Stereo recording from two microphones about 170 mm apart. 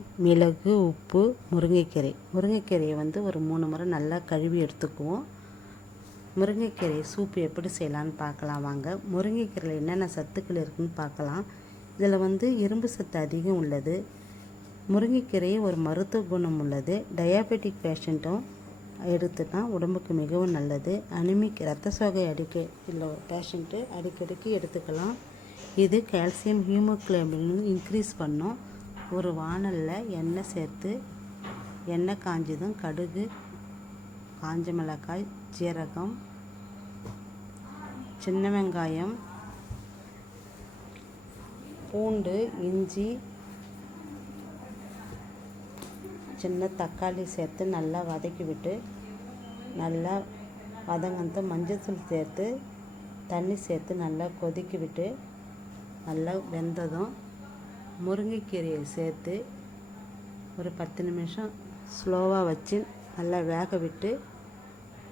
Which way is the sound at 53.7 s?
5° right (ahead or behind).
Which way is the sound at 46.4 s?
5° right (ahead or behind).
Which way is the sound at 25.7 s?
45° left (ahead or behind).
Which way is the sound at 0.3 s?
35° left (ahead or behind).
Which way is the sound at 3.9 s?
20° left (ahead or behind).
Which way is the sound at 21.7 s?
15° left (ahead or behind).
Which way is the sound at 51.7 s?
10° right (ahead or behind).